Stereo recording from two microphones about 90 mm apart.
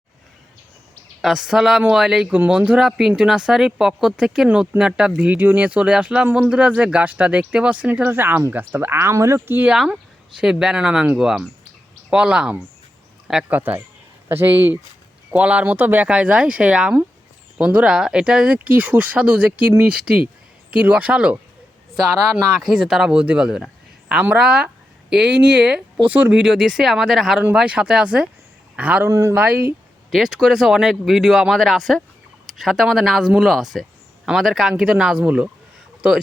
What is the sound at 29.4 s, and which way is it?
Speech, 20° right (ahead or behind).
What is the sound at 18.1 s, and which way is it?
Speech, 10° right (ahead or behind).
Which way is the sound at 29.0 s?
35° right (ahead or behind).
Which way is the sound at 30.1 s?
Centre (ahead or behind).